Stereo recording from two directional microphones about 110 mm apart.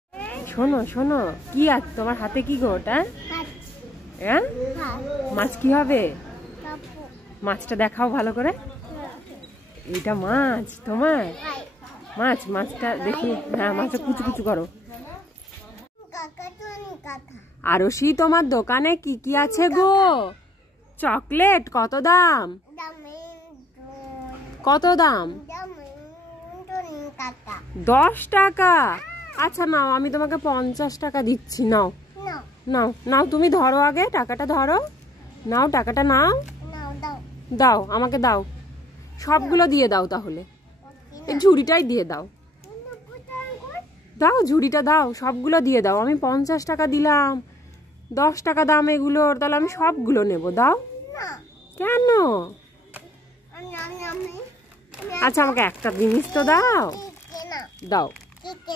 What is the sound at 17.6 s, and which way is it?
Speech, 25° left (ahead or behind).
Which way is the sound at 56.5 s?
30° left (ahead or behind).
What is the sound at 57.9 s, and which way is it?
A child's voice, 35° left (ahead or behind).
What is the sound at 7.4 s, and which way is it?
A child's voice, 15° left (ahead or behind).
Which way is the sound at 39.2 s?
35° left (ahead or behind).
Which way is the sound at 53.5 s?
20° left (ahead or behind).